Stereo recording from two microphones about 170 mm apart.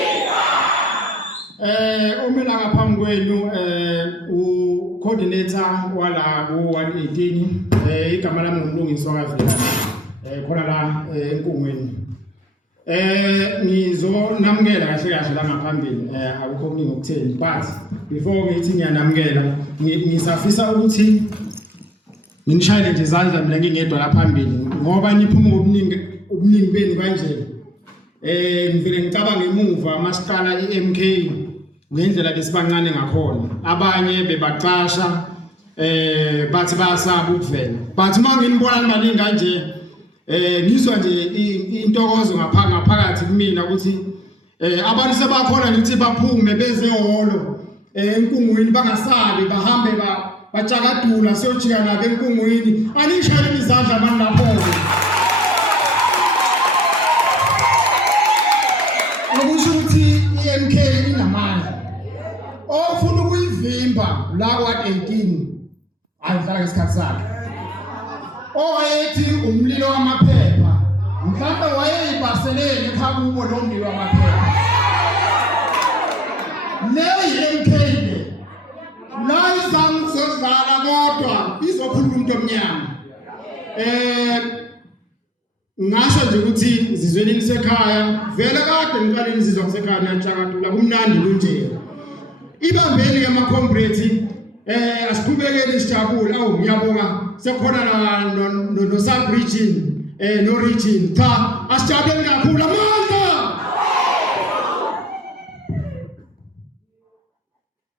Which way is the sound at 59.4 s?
40° right (ahead or behind).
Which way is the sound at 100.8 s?
45° left (ahead or behind).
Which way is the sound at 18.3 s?
50° left (ahead or behind).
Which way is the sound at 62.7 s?
60° right (ahead or behind).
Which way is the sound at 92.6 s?
50° left (ahead or behind).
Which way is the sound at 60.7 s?
55° right (ahead or behind).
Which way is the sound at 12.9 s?
50° left (ahead or behind).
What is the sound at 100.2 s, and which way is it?
Speech, 50° left (ahead or behind).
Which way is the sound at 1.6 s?
55° left (ahead or behind).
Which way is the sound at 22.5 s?
35° left (ahead or behind).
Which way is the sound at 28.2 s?
55° left (ahead or behind).